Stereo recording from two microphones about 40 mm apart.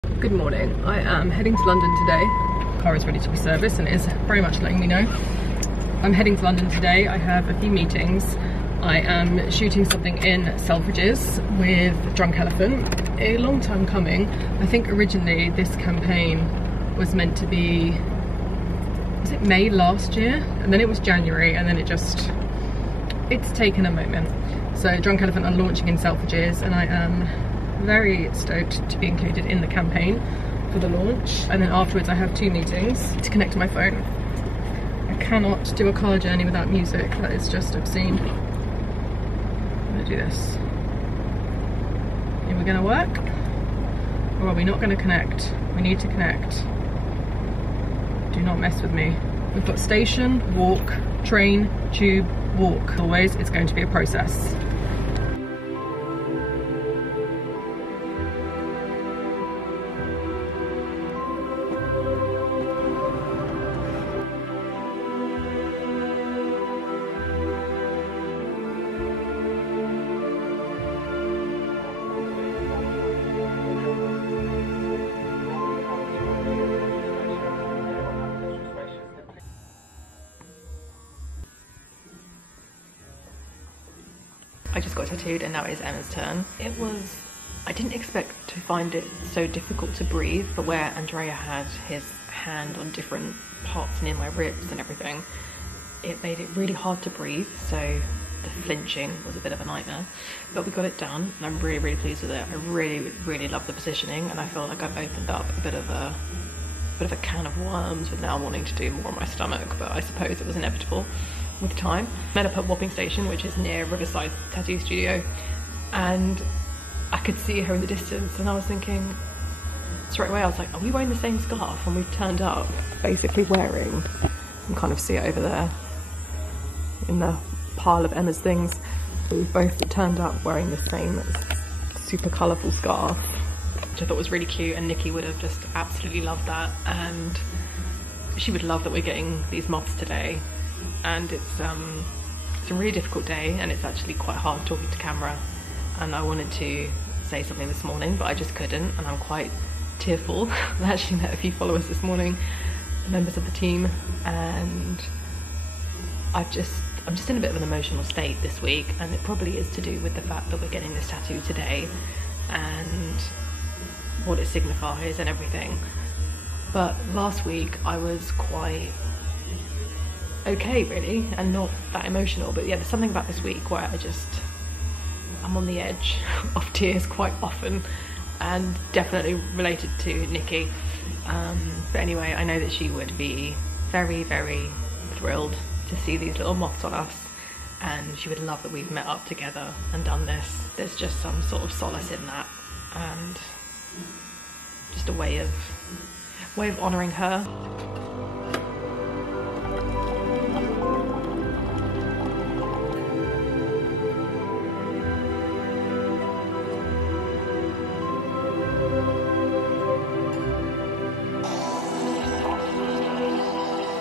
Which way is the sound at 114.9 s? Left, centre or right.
Centre.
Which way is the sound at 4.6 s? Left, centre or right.
Left.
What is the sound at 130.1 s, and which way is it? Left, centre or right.
Speech, right.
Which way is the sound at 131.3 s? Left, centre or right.
Right.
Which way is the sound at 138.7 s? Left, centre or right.
Right.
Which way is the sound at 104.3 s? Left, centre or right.
Right.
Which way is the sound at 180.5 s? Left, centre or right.
Centre.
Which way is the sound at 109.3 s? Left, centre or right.
Centre.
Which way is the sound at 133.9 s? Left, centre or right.
Right.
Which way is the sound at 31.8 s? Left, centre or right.
Right.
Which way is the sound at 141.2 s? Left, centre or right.
Left.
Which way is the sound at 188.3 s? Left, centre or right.
Right.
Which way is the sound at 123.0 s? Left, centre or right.
Left.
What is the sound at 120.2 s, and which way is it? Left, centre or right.
Speech, right.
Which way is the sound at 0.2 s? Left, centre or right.
Centre.